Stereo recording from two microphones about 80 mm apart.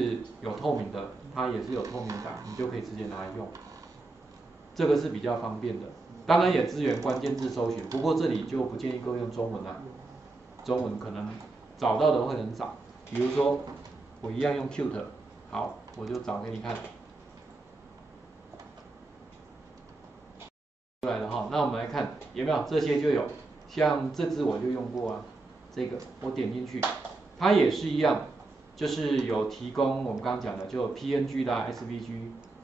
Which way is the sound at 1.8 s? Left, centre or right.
Right.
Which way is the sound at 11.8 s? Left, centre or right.
Centre.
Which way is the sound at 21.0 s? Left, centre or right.
Centre.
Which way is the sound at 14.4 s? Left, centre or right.
Centre.